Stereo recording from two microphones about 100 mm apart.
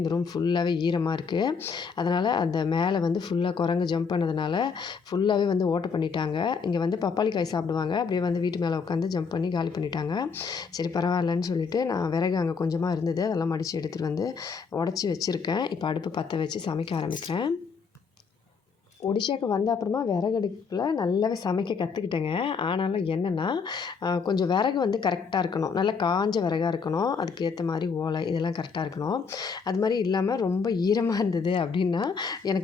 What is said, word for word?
இந்த ரூம் ஃபுல்லாகவே ஈரமாக இருக்குது. அதனால் அந்த மேலே வந்து ஃபுல்லாக குரங்கு ஜம்ப் பண்ணதுனால ஃபுல்லாகவே வந்து ஓட்ட பண்ணிட்டாங்க. இங்கே வந்து பப்பாளி காய் சாப்பிடுவாங்க, அப்படியே வந்து வீட்டு மேலே உட்காந்து ஜம்ப் பண்ணி காலி பண்ணிட்டாங்க. சரி பரவாயில்லன்னு சொல்லிவிட்டு நான் விறகு அங்கே கொஞ்சமாக இருந்தது, அதெல்லாம் மடித்து எடுத்துகிட்டு வந்து உடச்சி வச்சுருக்கேன். இப்போ அடுப்பு பற்ற வச்சு சமைக்க ஆரம்பிக்கிறேன். ஒடிஷாவுக்கு வந்த அப்புறமா விறகு அடுப்பில் நல்லாவே சமைக்க கற்றுக்கிட்டேங்க. ஆனாலும் என்னென்னா கொஞ்சம் விறகு வந்து கரெக்டாக இருக்கணும், நல்லா காஞ்ச விறகாக இருக்கணும், அதுக்கு ஏற்ற மாதிரி ஓலை இதெல்லாம் கரெக்டாக இருக்கணும். அது மாதிரி இல்லாமல் ரொம்ப ஈரமாக இருந்தது அப்படின்னா எனக்கு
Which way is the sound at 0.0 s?
40° left (ahead or behind).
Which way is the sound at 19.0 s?
50° left (ahead or behind).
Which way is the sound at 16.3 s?
50° left (ahead or behind).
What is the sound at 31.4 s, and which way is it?
Speech, 60° left (ahead or behind).